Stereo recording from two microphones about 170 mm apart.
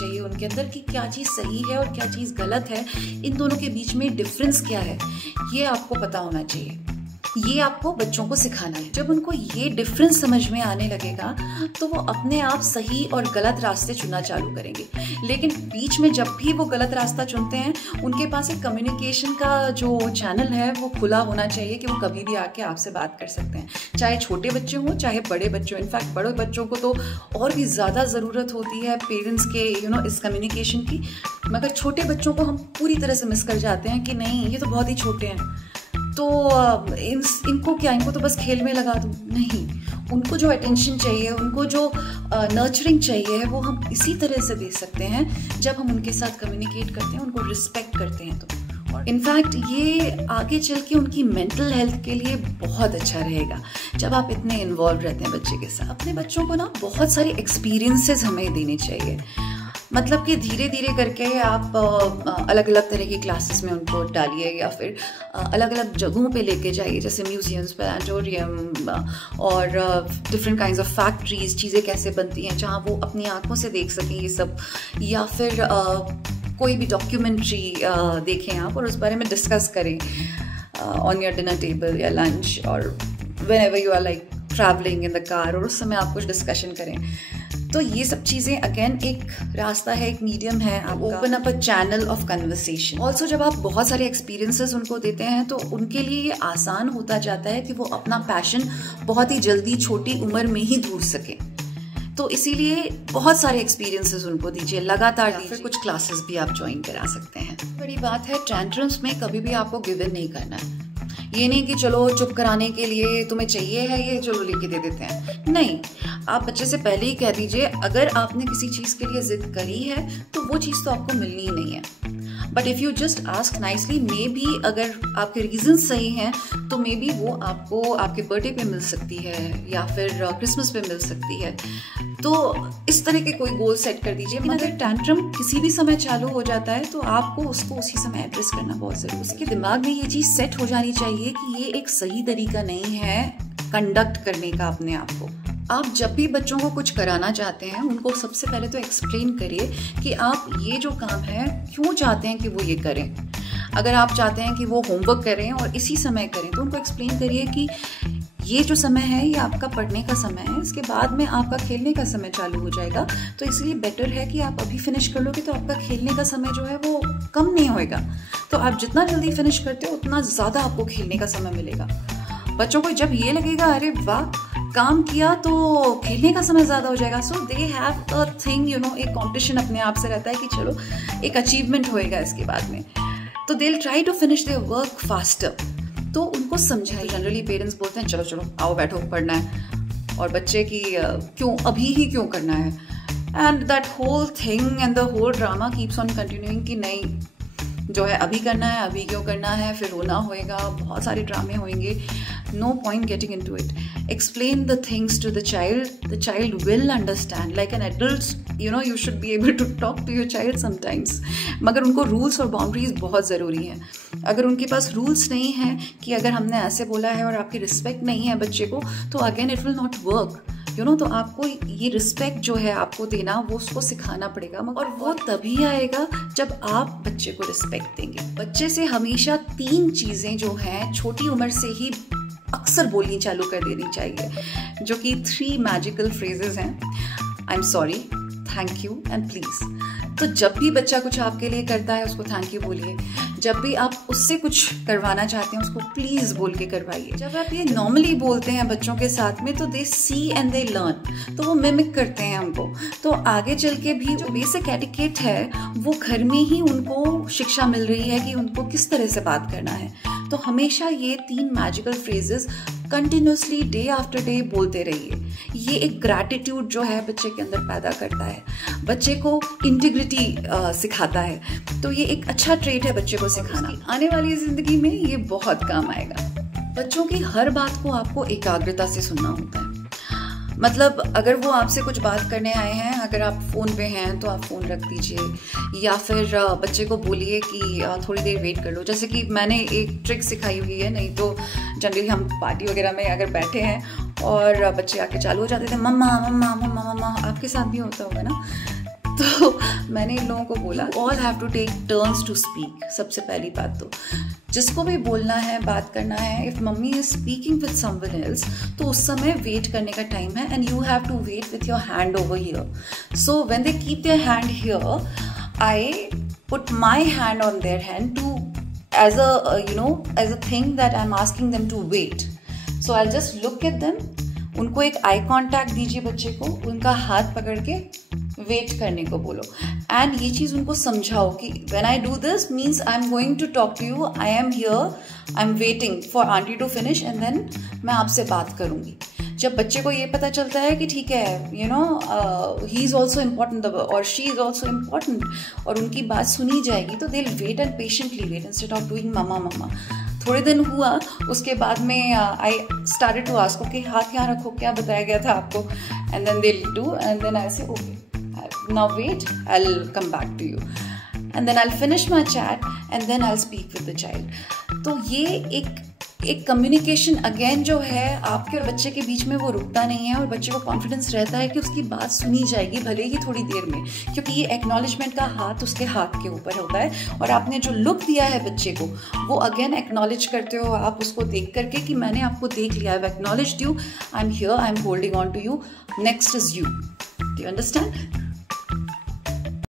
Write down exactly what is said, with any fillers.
चाहिए, उनके अंदर कि क्या चीज़ सही है और क्या चीज़ गलत है, इन दोनों के बीच में डिफरेंस क्या है, ये आपको पता होना चाहिए। ये आपको बच्चों को सिखाना है। जब उनको ये डिफरेंस समझ में आने लगेगा तो वो अपने आप सही और गलत रास्ते चुनना चालू करेंगे। लेकिन बीच में जब भी वो गलत रास्ता चुनते हैं, उनके पास एक कम्युनिकेशन का जो चैनल है वो खुला होना चाहिए कि वो कभी भी आके आपसे बात कर सकते हैं, चाहे छोटे बच्चे हों चाहे बड़े बच्चे हों। इनफैक्ट बड़े बच्चों को तो और भी ज़्यादा ज़रूरत होती है पेरेंट्स के यू नो इस कम्युनिकेशन की, मगर छोटे बच्चों को हम पूरी तरह से मिस कर जाते हैं कि नहीं ये तो बहुत ही छोटे हैं, तो इन इनको क्या इनको तो बस खेल में लगा दूँ। नहीं, उनको जो अटेंशन चाहिए, उनको जो नर्चरिंग चाहिए वो हम इसी तरह से दे सकते हैं जब हम उनके साथ कम्युनिकेट करते हैं, उनको रिस्पेक्ट करते हैं। तो और इनफैक्ट ये आगे चल के उनकी मेंटल हेल्थ के लिए बहुत अच्छा रहेगा जब आप इतने इन्वॉल्व रहते हैं बच्चे के साथ। अपने बच्चों को ना बहुत सारे एक्सपीरियंसेस हमें देने चाहिए, मतलब कि धीरे धीरे करके आप अलग अलग तरह की क्लासेस में उनको डालिए या फिर अलग अलग जगहों पे लेके जाइए, जैसे म्यूजियम्स, प्लानेटोरियम और डिफरेंट काइंड्स ऑफ फैक्ट्रीज, चीज़ें कैसे बनती हैं जहाँ वो अपनी आंखों से देख सकें ये सब, या फिर कोई भी डॉक्यूमेंट्री देखें आप और उस बारे में डिस्कस करें ऑन योर डिनर टेबल या लंच, और whenever you are like travelling in the car, और उस समय आप कुछ डिस्कशन करें। तो ये सब चीज़ें अगेन एक रास्ता है, एक मीडियम है, आप open up a channel of conversation. Also जब आप बहुत सारे एक्सपीरियंसेस उनको देते हैं तो उनके लिए ये आसान होता जाता है कि वो अपना पैशन बहुत ही जल्दी छोटी उम्र में ही ढूंढ सकें। तो इसीलिए बहुत सारे एक्सपीरियंसेस उनको दीजिए, लगातार दीजिए। कुछ क्लासेस भी आप ज्वाइन करा सकते हैं। बड़ी बात है, टैंट्रम्स में कभी भी आपको गिव इन नहीं करना है। ये नहीं कि चलो चुप कराने के लिए तुम्हें चाहिए है ये, चलो लेके दे देते हैं। नहीं, आप बच्चे से पहले ही कह दीजिए अगर आपने किसी चीज़ के लिए जिद करी है तो वो चीज़ तो आपको मिलनी ही नहीं है। But if you just ask nicely, may be अगर आपके रीजन सही हैं तो मे बी वो आपको आपके बर्थडे पे मिल सकती है या फिर क्रिसमस पे मिल सकती है। तो इस तरह के कोई गोल सेट कर दीजिए। अगर टैंट्रम किसी भी समय चालू हो जाता है तो आपको उसको उसी समय एड्रेस करना बहुत ज़रूरी है। उसके दिमाग में ये चीज़ सेट हो जानी चाहिए कि ये एक सही तरीका नहीं है कंडक्ट करने का अपने आप को। आप जब भी बच्चों को कुछ कराना चाहते हैं उनको सबसे पहले तो एक्सप्लेन करिए कि आप ये जो काम है क्यों चाहते हैं कि वो ये करें। अगर आप चाहते हैं कि वो होमवर्क करें और इसी समय करें तो उनको एक्सप्लेन करिए कि ये जो समय है ये आपका पढ़ने का समय है, इसके बाद में आपका खेलने का समय चालू हो जाएगा, तो इसलिए बेटर है कि आप अभी फिनिश कर लोगे तो आपका खेलने का समय जो है वो कम नहीं होएगा। तो आप जितना जल्दी फिनिश करते हो उतना ज़्यादा आपको खेलने का समय मिलेगा। बच्चों को जब ये लगेगा अरे वाह काम किया तो खेलने का समय ज़्यादा हो जाएगा, सो they have a thing you know, एक कॉम्पिटिशन अपने आप से रहता है कि चलो एक अचीवमेंट होएगा इसके बाद में, तो they will try to finish their work faster. तो उनको समझाइए। जनरली पेरेंट्स बोलते हैं चलो चलो आओ बैठो पढ़ना है, और बच्चे की क्यों अभी ही क्यों करना है, and that whole thing and the whole drama keeps on continuing कि नहीं जो है अभी करना है, अभी क्यों करना है, फिर रोना होएगा, बहुत सारे ड्रामे होंगे. No point getting into it. Explain the things to the child. The child will understand. Like an adult, you know, you should be able to talk to your child sometimes. मगर उनको रूल्स और boundaries बहुत ज़रूरी हैं. अगर उनके पास rules नहीं हैं कि अगर हमने ऐसे बोला है और आपकी रिस्पेक्ट नहीं है बच्चे को, तो again it will not work, you know. तो आपको ये रिस्पेक्ट जो है आपको देना, वो उसको सिखाना पड़ेगा. और वो तभी आएगा जब आप बच्चे को रिस्पेक्ट देंगे. बच्चे से हमेशा तीन चीज़ें जो हैं छोटी उम्र से ही अक्सर बोलनी चालू कर देनी चाहिए, जो कि थ्री मैजिकल फ्रेजेस हैं. I am sorry, thank you and please. तो जब भी बच्चा कुछ आपके लिए करता है उसको थैंक यू बोलिए. जब भी आप उससे कुछ करवाना चाहते हैं उसको प्लीज़ बोल के करवाइए. जब आप ये नॉर्मली बोलते हैं बच्चों के साथ में, तो दे सी एंड दे लर्न, तो वो मिमिक करते हैं हमको. तो आगे चल के भी जो बेसिक एटिकेट है वो घर में ही उनको शिक्षा मिल रही है कि उनको किस तरह से बात करना है. तो हमेशा ये तीन magical phrases continuously day after day बोलते रहिए. ये एक ग्रैटिट्यूड जो है बच्चे के अंदर पैदा करता है, बच्चे को इंटीग्रिटी सिखाता है. तो ये एक अच्छा ट्रेट है बच्चे को सिखाना. आने वाली ज़िंदगी में ये बहुत काम आएगा. बच्चों की हर बात को आपको एकाग्रता से सुनना होता है. मतलब अगर वो आपसे कुछ बात करने आए हैं, अगर आप फ़ोन पे हैं तो आप फ़ोन रख दीजिए, या फिर बच्चे को बोलिए कि थोड़ी देर वेट कर लो. जैसे कि मैंने एक ट्रिक सिखाई हुई है. नहीं तो जनरली हम पार्टी वगैरह में अगर बैठे हैं और बच्चे आके चालू हो जाते थे, मम्मा मम्मा मम्मा मम्मा, आपके साथ भी होता होगा ना. तो मैंने इन लोगों को बोला, all have to take turns to speak. सबसे पहली बात तो जिसको भी बोलना है, बात करना है, if mummy is speaking with someone else, तो उस समय वेट करने का टाइम है. And you have to wait with your hand over here. So when they keep their hand here, I put my hand on their hand to as a uh, you know as a thing that I'm asking them to wait. So I'll just look at them. उनको एक eye contact दीजिए बच्चे को, उनका हाथ पकड़ के wait करने को बोलो. एंड ये चीज़ उनको समझाओ कि when I do this means I am going to talk to you, I am here, I am waiting for aunty to finish and then मैं आपसे बात करूँगी. जब बच्चे को ये पता चलता है कि ठीक है, you know, he is also important और शी इज़ ऑल्सो इम्पॉर्टेंट, और उनकी बात सुनी जाएगी, तो they will wait and patiently wait instead of doing मम्मा मम्मा. थोड़े दिन हुआ, उसके बाद में I started to ask, okay हाथ यहाँ रखो, क्या बताया गया था आपको, and then they do, and then I से okay now wait, I will come back to you, and then I will finish my chat and then I will speak with the child. तो ये एक एक communication again जो है आपके और बच्चे के बीच में, वो रुकता नहीं है, और बच्चे को कॉन्फिडेंस रहता है कि उसकी बात सुनी जाएगी, भले ही थोड़ी देर में, क्योंकि ये एक्नॉलेजमेंट का हाथ उसके हाथ के ऊपर होता है. और आपने जो लुक दिया है बच्चे को, वो अगेन एक्नॉलेज करते हो आप उसको देख करके कि मैंने आपको देख लिया, आई acknowledged you, I am here, I am holding on to you, next is you. Do you understand?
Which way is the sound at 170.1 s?
10° left (ahead or behind).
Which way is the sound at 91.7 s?
5° left (ahead or behind).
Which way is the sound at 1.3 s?
10° left (ahead or behind).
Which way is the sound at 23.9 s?
5° left (ahead or behind).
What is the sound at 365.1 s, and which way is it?
Speech, centre (ahead or behind).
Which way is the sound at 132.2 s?
Centre (ahead or behind).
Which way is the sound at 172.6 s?
5° left (ahead or behind).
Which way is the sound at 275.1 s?
5° left (ahead or behind).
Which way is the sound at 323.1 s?
5° left (ahead or behind).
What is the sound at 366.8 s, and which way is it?
A woman's voice, 10° left (ahead or behind).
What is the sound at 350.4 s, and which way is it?
Speech, 10° left (ahead or behind).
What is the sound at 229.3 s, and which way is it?
Speech, 10° left (ahead or behind).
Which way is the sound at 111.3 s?
5° left (ahead or behind).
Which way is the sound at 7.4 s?
5° left (ahead or behind).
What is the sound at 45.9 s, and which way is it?
Music, 5° left (ahead or behind).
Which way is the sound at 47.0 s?
5° left (ahead or behind).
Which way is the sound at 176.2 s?
10° left (ahead or behind).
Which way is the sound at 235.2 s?
10° left (ahead or behind).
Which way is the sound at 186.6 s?
10° left (ahead or behind).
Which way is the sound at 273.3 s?
5° left (ahead or behind).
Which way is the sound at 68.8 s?
Centre (ahead or behind).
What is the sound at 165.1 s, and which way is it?
Speech, centre (ahead or behind).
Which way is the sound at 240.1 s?
5° left (ahead or behind).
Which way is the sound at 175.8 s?
Centre (ahead or behind).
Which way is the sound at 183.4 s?
10° left (ahead or behind).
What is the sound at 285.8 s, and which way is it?
Speech, 10° left (ahead or behind).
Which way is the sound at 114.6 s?
5° left (ahead or behind).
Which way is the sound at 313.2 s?
15° left (ahead or behind).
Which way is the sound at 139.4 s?
10° left (ahead or behind).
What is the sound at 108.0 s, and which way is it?
A woman's voice, 5° left (ahead or behind).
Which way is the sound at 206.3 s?
5° left (ahead or behind).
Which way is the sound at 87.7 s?
10° left (ahead or behind).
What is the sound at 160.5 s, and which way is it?
Speech, centre (ahead or behind).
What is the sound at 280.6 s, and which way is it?
Speech, 5° left (ahead or behind).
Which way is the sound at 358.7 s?
Centre (ahead or behind).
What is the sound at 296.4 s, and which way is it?
Speech, centre (ahead or behind).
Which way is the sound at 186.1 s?
5° left (ahead or behind).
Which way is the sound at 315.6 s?
5° left (ahead or behind).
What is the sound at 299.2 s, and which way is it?
Music, 5° left (ahead or behind).